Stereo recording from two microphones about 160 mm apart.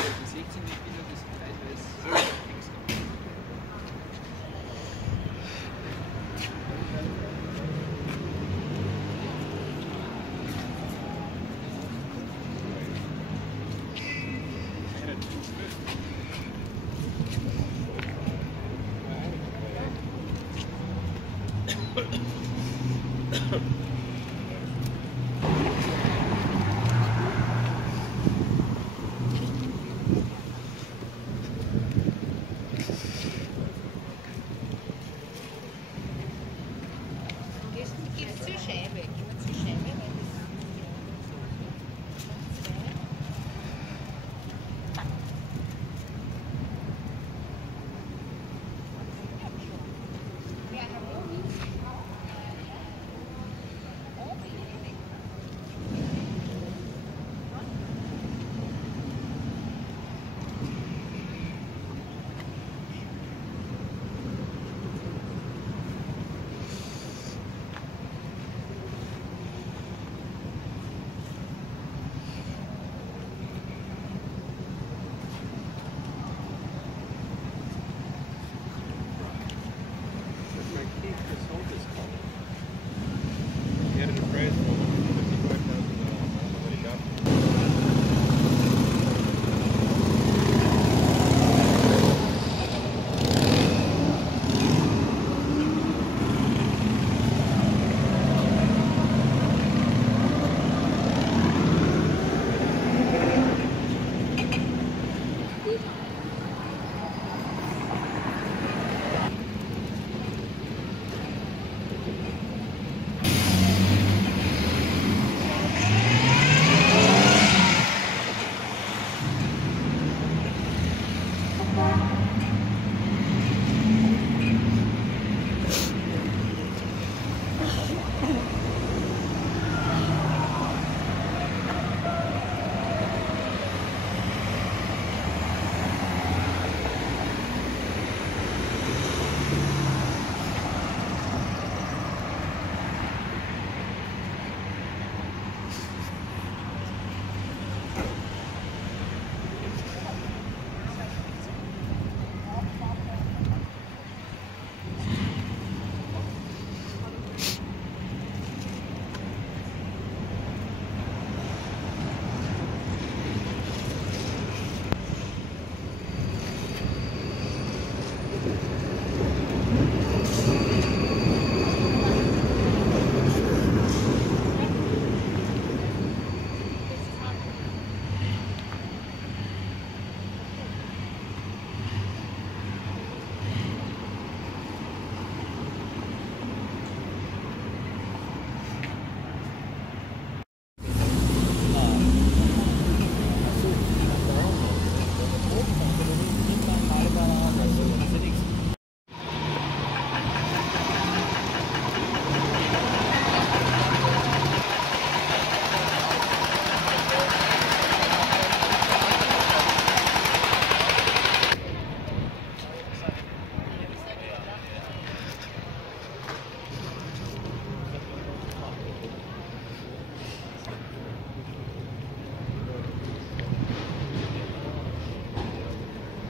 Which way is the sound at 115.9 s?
65° right (ahead or behind).